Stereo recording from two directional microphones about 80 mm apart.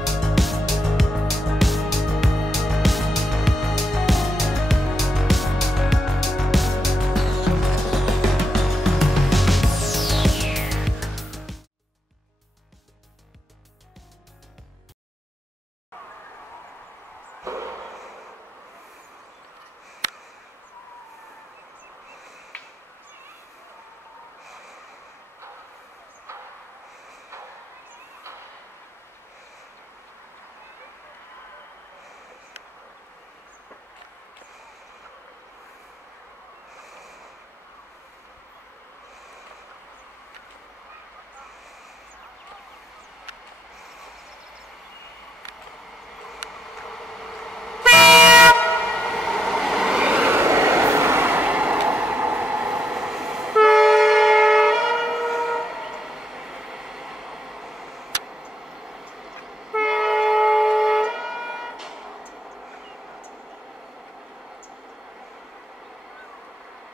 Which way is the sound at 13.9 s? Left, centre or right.
Centre.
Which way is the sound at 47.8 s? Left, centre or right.
Centre.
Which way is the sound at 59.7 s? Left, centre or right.
Centre.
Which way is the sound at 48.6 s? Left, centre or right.
Centre.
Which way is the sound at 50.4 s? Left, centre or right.
Right.